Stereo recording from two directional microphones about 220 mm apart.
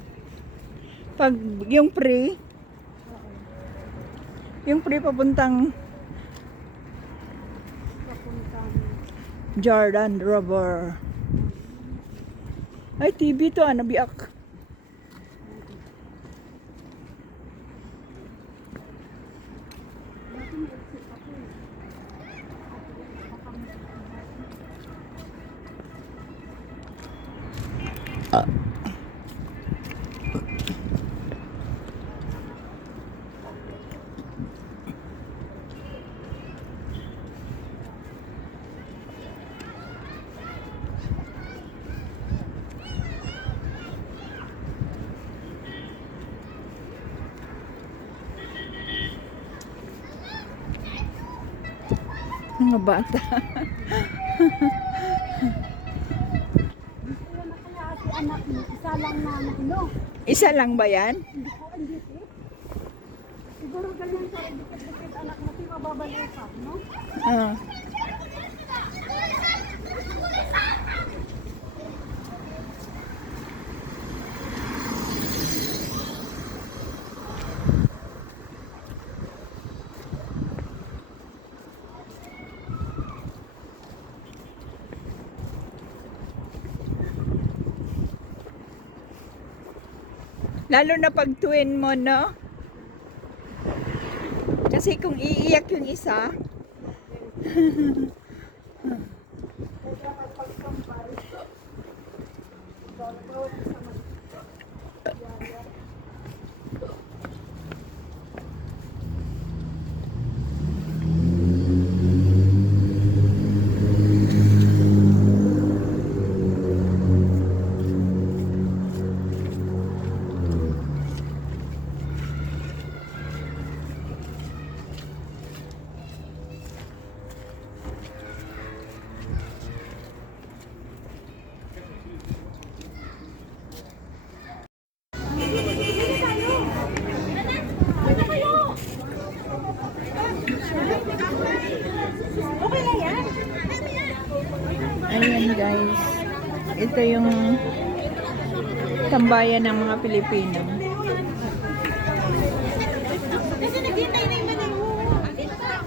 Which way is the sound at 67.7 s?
35° right (ahead or behind).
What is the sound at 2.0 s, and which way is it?
A woman's voice, 20° right (ahead or behind).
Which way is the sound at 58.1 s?
20° right (ahead or behind).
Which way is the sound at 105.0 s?
45° left (ahead or behind).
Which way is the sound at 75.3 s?
45° right (ahead or behind).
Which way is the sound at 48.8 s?
35° left (ahead or behind).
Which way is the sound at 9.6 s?
25° right (ahead or behind).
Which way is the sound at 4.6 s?
15° right (ahead or behind).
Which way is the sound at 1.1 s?
25° right (ahead or behind).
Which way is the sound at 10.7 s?
15° right (ahead or behind).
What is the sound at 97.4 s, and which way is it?
Speech, 40° left (ahead or behind).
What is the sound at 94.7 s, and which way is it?
Speech, 40° left (ahead or behind).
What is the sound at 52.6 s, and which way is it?
Speech, 45° left (ahead or behind).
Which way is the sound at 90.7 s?
45° left (ahead or behind).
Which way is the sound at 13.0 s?
25° right (ahead or behind).